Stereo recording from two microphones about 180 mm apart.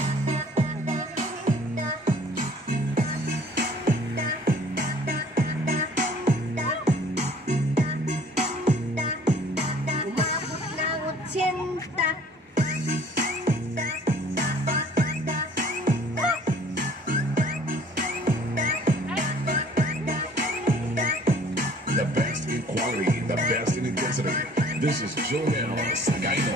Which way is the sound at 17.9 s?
45° right (ahead or behind).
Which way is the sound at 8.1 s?
40° right (ahead or behind).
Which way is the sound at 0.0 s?
45° right (ahead or behind).